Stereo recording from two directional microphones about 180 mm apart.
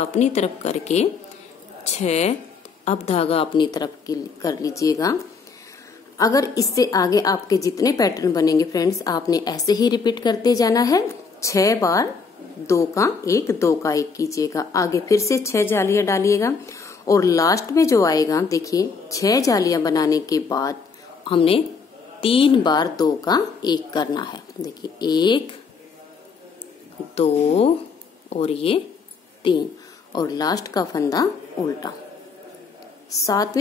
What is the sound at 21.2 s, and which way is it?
Speech, 30° left (ahead or behind).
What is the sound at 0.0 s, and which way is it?
A woman's voice, 40° left (ahead or behind).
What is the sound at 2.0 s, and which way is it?
A woman's voice, 35° left (ahead or behind).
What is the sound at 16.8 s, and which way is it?
Speech, 15° left (ahead or behind).